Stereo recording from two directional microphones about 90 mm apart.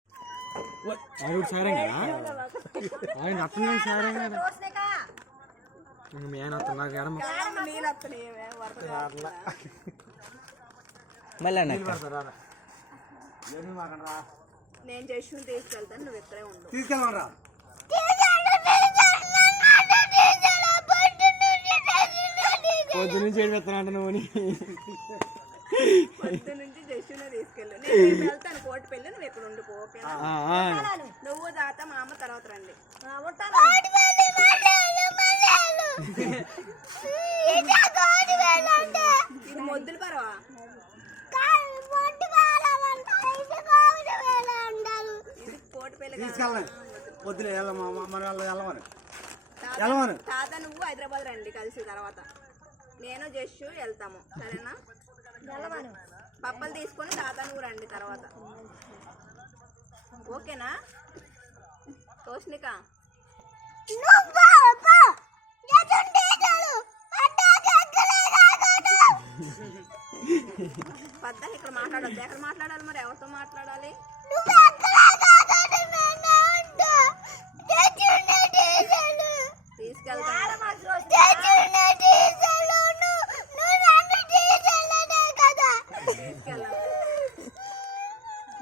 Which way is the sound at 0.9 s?
80° left.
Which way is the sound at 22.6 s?
20° left (ahead or behind).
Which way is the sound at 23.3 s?
90° left.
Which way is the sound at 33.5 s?
20° left (ahead or behind).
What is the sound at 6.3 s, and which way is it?
Speech, 90° left.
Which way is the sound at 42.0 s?
15° left (ahead or behind).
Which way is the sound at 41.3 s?
20° left (ahead or behind).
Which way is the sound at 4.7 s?
15° right (ahead or behind).